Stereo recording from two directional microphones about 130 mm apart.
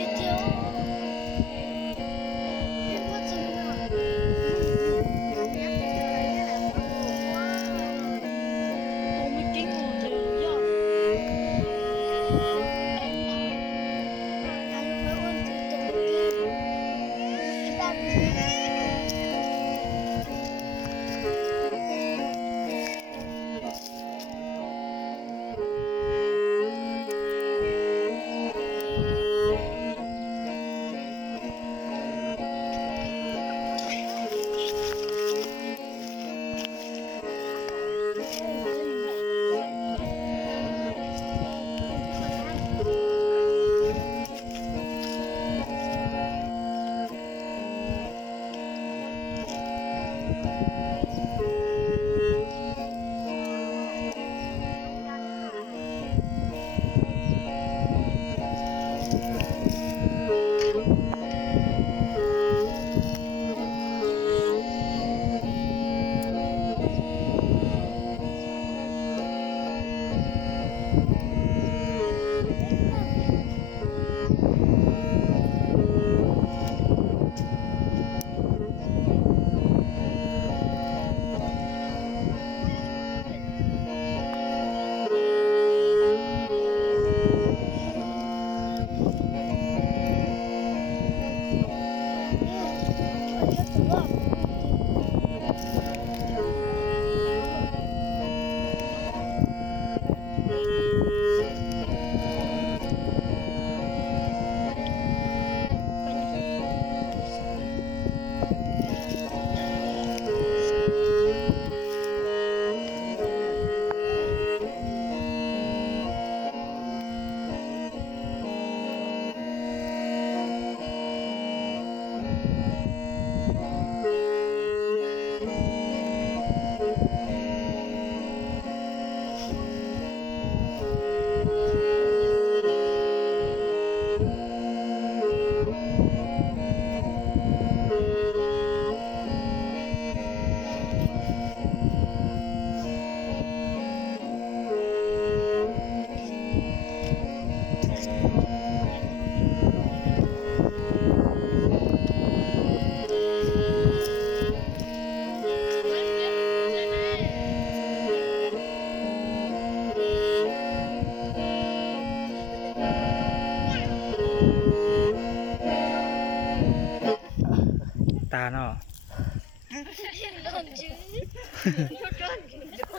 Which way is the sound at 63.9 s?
40° left (ahead or behind).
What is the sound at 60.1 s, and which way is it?
Music, 25° left (ahead or behind).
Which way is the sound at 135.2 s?
20° left (ahead or behind).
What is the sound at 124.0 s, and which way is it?
Music, 25° left (ahead or behind).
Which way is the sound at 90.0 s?
45° left (ahead or behind).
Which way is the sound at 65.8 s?
40° left (ahead or behind).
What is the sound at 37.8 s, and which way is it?
Music, 20° left (ahead or behind).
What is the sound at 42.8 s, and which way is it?
Music, 10° left (ahead or behind).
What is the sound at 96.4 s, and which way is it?
Music, 25° left (ahead or behind).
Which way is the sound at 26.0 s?
5° left (ahead or behind).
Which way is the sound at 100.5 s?
10° left (ahead or behind).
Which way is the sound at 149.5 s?
25° left (ahead or behind).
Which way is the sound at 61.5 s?
15° left (ahead or behind).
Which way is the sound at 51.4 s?
20° left (ahead or behind).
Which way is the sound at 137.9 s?
10° left (ahead or behind).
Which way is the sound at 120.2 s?
20° left (ahead or behind).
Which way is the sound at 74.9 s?
35° left (ahead or behind).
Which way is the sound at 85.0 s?
15° left (ahead or behind).